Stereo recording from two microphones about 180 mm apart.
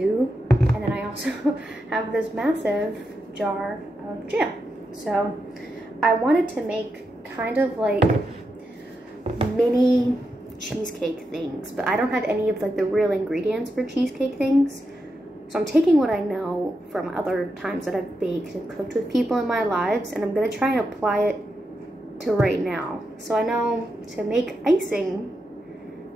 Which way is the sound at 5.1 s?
Centre (ahead or behind).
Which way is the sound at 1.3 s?
5° right (ahead or behind).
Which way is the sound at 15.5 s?
Centre (ahead or behind).